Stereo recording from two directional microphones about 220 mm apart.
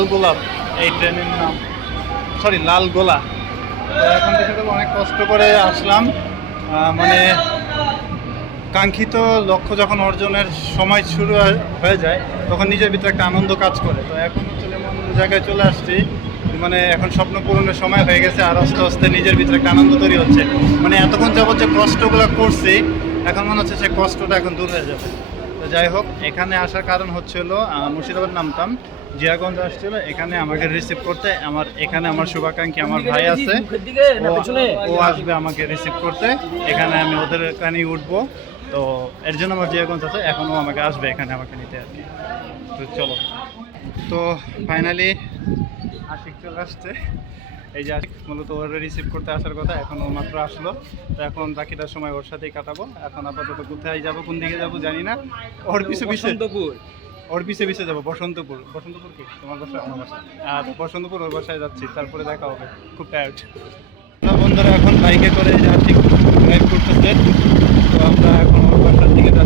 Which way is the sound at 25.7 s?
5° right (ahead or behind).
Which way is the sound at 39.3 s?
10° right (ahead or behind).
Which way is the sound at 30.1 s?
Centre (ahead or behind).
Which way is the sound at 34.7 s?
20° right (ahead or behind).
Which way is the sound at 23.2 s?
10° right (ahead or behind).